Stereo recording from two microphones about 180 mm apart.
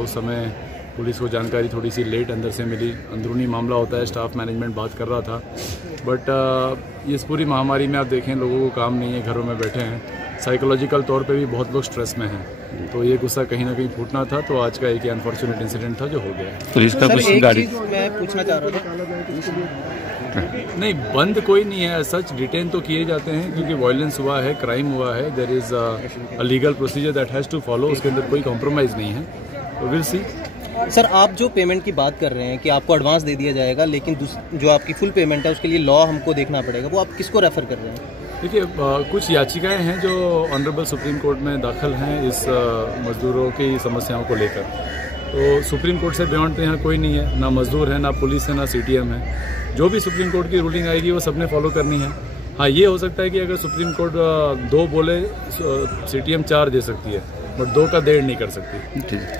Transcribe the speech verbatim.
उस समय पुलिस को जानकारी थोड़ी सी लेट अंदर से मिली। अंदरूनी मामला होता है, स्टाफ मैनेजमेंट बात कर रहा था, बट इस पूरी महामारी में आप देखें लोगों को काम नहीं है, घरों में बैठे हैं, साइकोलॉजिकल तौर पे भी बहुत लोग स्ट्रेस में हैं, तो ये गुस्सा कहीं ना कहीं फूटना था। तो आज का एक अनफॉर्चुनेट इंसिडेंट था जो हो गया। पुलिस का कुछ गाड़ी मैं पूछना चाह रहा था, नहीं बंद कोई नहीं है, सच डिटेन तो किए जाते हैं क्योंकि वायलेंस हुआ है, क्राइम हुआ है, there is a legal procedure that has to follow, उसके अंदर कोई कॉम्प्रोमाइज़ नहीं है, तो विल सी। सर आप जो पेमेंट की बात कर रहे हैं कि आपको एडवांस दे दिया जाएगा, लेकिन जो आपकी फुल पेमेंट है उसके लिए लॉ हमको देखना पड़ेगा, वो आप किसको रेफर कर रहे हैं? देखिए कुछ याचिकाएं हैं जो ऑनरेबल सुप्रीम कोर्ट में दाखिल हैं इस मजदूरों की समस्याओं को लेकर, तो सुप्रीम कोर्ट से बियॉन्ड तो यहाँ कोई नहीं है, ना मजदूर है, ना पुलिस है, ना सीटीएम है। जो भी सुप्रीम कोर्ट की रूलिंग आएगी वो सबने फॉलो करनी है। हाँ ये हो सकता है कि अगर सुप्रीम कोर्ट दो बोले सीटीएम चार दे सकती है, बट दो का डेढ़ नहीं कर सकती।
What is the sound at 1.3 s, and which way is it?
Speech, 5° left (ahead or behind).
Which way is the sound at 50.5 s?
40° left (ahead or behind).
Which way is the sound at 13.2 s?
10° left (ahead or behind).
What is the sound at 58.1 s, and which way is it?
Speech, 40° left (ahead or behind).